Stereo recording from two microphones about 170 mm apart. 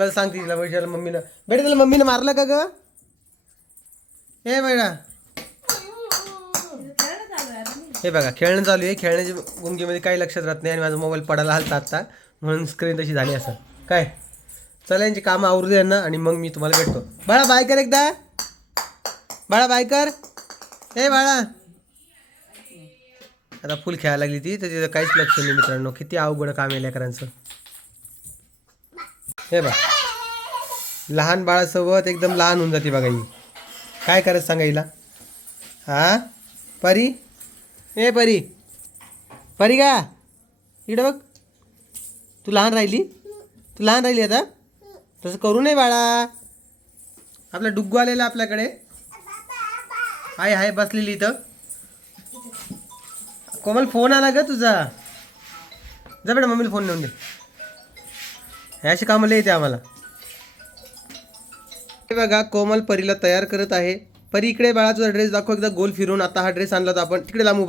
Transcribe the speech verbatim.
सांगते तिला वैशाला मम्मीनं बेटा त्याला मम्मीनं मारलं का ग हे बेटा हे बघा खेळणं चालू आहे खेळण्याच्या गुंगीमध्ये काही लक्षात राहत नाही आणि माझा मोबाईल पडायला हलता आता म्हणून स्क्रीन तशी झाली असं काय चला यांची कामं आवरू दे ना आणि मग मी तुम्हाला भेटतो बाळा बाय कर एकदा बाळा बाय कर हे बाळा आता फुल खेळायला लागली ती तर तिथं काहीच लक्ष नाही मित्रांनो किती अवघड काम आहे लेकरांचं हे बघा लहान बाळासोबत एकदम लहान होऊन जाते बघा ही काय करत सांगा हिला हा परी ए परी परी का इकडे बघ तू लहान राहिली तू लहान राहिली आता तसं करू नये बाळा आपला डुग्गू आलेला आपल्याकडे आहे आहे बसलेली इथं कोमल फोन आला ग तुझा जा बेटा मम्मीला फोन नेऊन दे हे अशी कामं लय येते आम्हाला हे बघा कोमल परीला तयार करत आहे परी इकडे बाळा तुझा ड्रेस दाखव एकदा गोल फिरून आता हा ड्रेस आणला तर आपण तिकडे लांबू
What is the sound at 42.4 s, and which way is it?
A man's voice, 10° left (ahead or behind).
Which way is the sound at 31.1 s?
15° left (ahead or behind).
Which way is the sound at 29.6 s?
10° left (ahead or behind).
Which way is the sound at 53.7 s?
10° left (ahead or behind).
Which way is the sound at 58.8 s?
15° left (ahead or behind).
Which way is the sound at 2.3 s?
15° left (ahead or behind).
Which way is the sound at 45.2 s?
10° left (ahead or behind).